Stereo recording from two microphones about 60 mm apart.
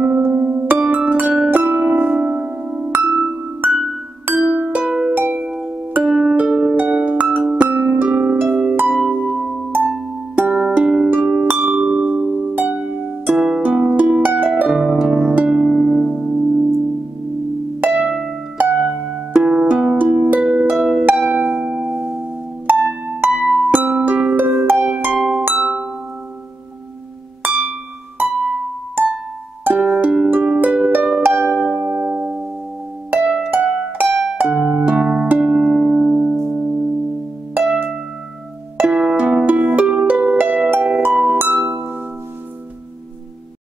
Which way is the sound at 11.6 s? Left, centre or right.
Right.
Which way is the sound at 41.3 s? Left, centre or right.
Right.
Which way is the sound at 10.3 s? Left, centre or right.
Centre.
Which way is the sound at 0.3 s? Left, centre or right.
Centre.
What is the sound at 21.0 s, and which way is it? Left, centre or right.
Harp, right.